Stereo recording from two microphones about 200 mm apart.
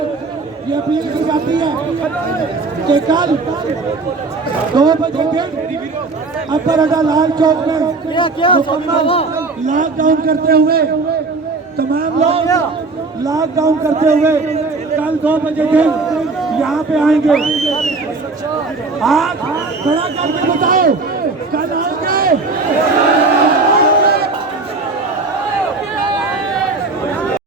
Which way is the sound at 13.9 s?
35° right (ahead or behind).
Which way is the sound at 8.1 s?
25° left (ahead or behind).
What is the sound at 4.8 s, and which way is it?
A man's voice, 20° right (ahead or behind).